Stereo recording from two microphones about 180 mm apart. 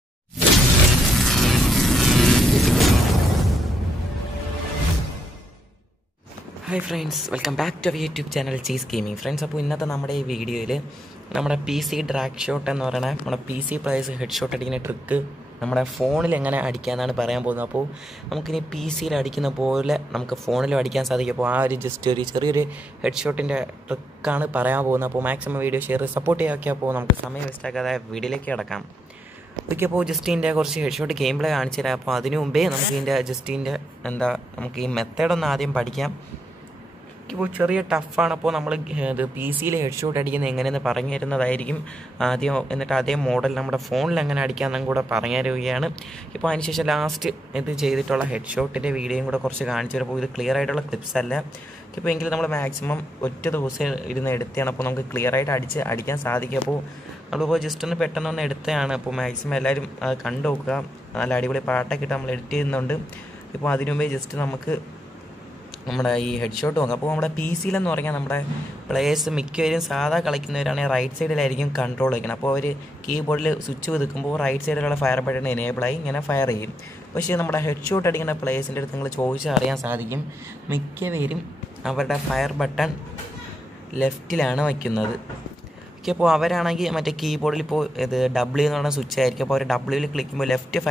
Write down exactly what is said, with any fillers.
Hi friends, welcome back to our YouTube channel Cheese Gaming. Friends, അപ്പോൾ ഇന്നത്തെ നമ്മുടെ ഈ വീഡിയോയിൽ നമ്മുടെ പി സി ഡ്രാഗ് ഷോട്ട് എന്ന് പറയുന്ന നമ്മുടെ P C players head shot അടിക്കുന്ന ട്രിക്ക് നമ്മുടെ ഫോണിൽ എങ്ങനെ അടിക്കാമെന്നാണ് പറയാൻ പോകുന്നത്. അപ്പോൾ നമുക്കിനി പി സിയിൽ അടിക്കുന്ന പോലെ നമുക്ക് ഫോണിലും അടിക്കാൻ സാധിക്കും. അപ്പോൾ ആ ഒരു ജസ്റ്റ് ഒരു ചെറിയൊരു ഹെഡ് ഷോട്ടിൻ്റെ ട്രിക്കാണ് പറയാൻ പോകുന്നത്. അപ്പോൾ മാക്സിമം വീഡിയോ ഷെയർ സപ്പോർട്ട് ചെയ്യാൻ. അപ്പോൾ നമുക്ക് സമയം വേസ്റ്റ് ആക്കാതെ വീഡിയോയിലേക്ക് കിടക്കാം. ഓക്കെ, അപ്പോൾ ജസ്റ്റ് ഇതിൻ്റെ കുറച്ച് ഹെഡ് ഷോട്ട് ഗെയിം പ്ലേ കാണിച്ചു തരാം. അപ്പോൾ അതിനു മുമ്പേ നമുക്ക് ഇതിൻ്റെ ജസ്റ്റ് ഇതിൻ്റെ എന്താ നമുക്ക് ഈ മെത്തേഡൊന്ന് ആദ്യം പഠിക്കാം. ഇപ്പോൾ ചെറിയ ടഫാണ്. അപ്പോൾ നമ്മൾ ഇത് പി സിയിൽ ഹെഡ് ഷോട്ട് അടിക്കുന്നത് എങ്ങനെയെന്ന് പറഞ്ഞു തരുന്നതായിരിക്കും ആദ്യം. എന്നിട്ട് അതേ മോഡൽ നമ്മുടെ ഫോണിൽ എങ്ങനെ അടിക്കാമെന്നും കൂടെ പറഞ്ഞു തരികയാണ്. ഇപ്പോൾ അതിനുശേഷം ലാസ്റ്റ് ഇത് ചെയ്തിട്ടുള്ള ഹെഡ് ഷോട്ടിൻ്റെ വീഡിയോയും കൂടെ കുറച്ച് കാണിച്ചു തരും. അപ്പോൾ ഇത് ക്ലിയർ ആയിട്ടുള്ള ക്ലിപ്സ് അല്ല. ഇപ്പോൾ എങ്കിലും നമ്മൾ മാക്സിമം ഒറ്റ ദിവസം ഇരുന്ന് എടുത്തതാണ്. അപ്പോൾ നമുക്ക് ക്ലിയർ ആയിട്ട് അടിച്ച് അടിക്കാൻ സാധിക്കും. അപ്പോൾ നമ്മളിപ്പോൾ ജസ്റ്റ് ഒന്ന് പെട്ടെന്നൊന്ന് എടുത്തതാണ്. അപ്പോൾ മാക്സിമം എല്ലാവരും അത് കണ്ടു നോക്കുക. നല്ല അടിപൊളി പാട്ടൊക്കെ ഇട്ട് നമ്മൾ എഡിറ്റ് ചെയ്യുന്നുണ്ട്. ഇപ്പോൾ അതിനു മുമ്പേ ജസ്റ്റ് നമുക്ക് നമ്മുടെ ഈ ഹെഡ് ഷോട്ട് നോക്കാം. അപ്പോൾ നമ്മുടെ പി സിയിലെന്ന് പറഞ്ഞാൽ നമ്മുടെ പ്ലേയേഴ്സ് മിക്കവരും സാധാ കളിക്കുന്നവരാണെങ്കിൽ റൈറ്റ് സൈഡിലായിരിക്കും കൺട്രോൾ വയ്ക്കണം. അപ്പോൾ അവർ കീബോർഡിൽ സ്വിച്ച് ഒതുക്കുമ്പോൾ റൈറ്റ് സൈഡിലുള്ള ഫയർ ബട്ടൺ എനേബിളായി ഇങ്ങനെ ഫയർ ചെയ്യും. പക്ഷേ നമ്മുടെ ഹെഡ് ഷോട്ട് അടിക്കുന്ന പ്ലേയേഴ്സിൻ്റെ അടുത്ത് നിങ്ങൾ ചോദിച്ചാൽ അറിയാൻ സാധിക്കും, മിക്കവരും അവരുടെ ഫയർ ബട്ടൺ ലെഫ്റ്റിലാണ് വയ്ക്കുന്നത്. ഓക്കെ, അപ്പോൾ അവരാണെങ്കിൽ മറ്റേ കീബോർഡിൽ ഇപ്പോൾ ഇത് ഡബ്ല്യൂ എന്ന് പറയുന്ന സ്വിച്ച് ആയിരിക്കും. അപ്പോൾ അവർ ഡബ്ല്യൂയിൽ ക്ലിക്കുമ്പോൾ ലെഫ്റ്റ്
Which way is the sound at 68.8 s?
Centre (ahead or behind).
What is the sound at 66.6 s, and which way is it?
Speech, 15° left (ahead or behind).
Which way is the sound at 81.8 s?
Centre (ahead or behind).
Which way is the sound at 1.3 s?
Centre (ahead or behind).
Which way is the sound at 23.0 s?
5° right (ahead or behind).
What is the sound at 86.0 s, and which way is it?
Speech, centre (ahead or behind).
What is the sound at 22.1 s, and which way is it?
Speech, 25° right (ahead or behind).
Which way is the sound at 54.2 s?
10° left (ahead or behind).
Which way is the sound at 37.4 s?
10° right (ahead or behind).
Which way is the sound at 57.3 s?
Centre (ahead or behind).